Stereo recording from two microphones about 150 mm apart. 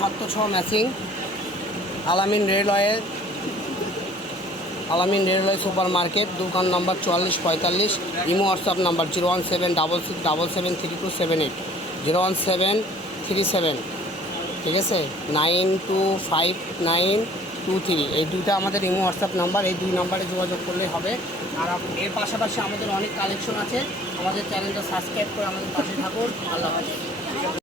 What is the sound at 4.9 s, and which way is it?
Speech, 35° left (ahead or behind).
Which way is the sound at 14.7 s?
40° left (ahead or behind).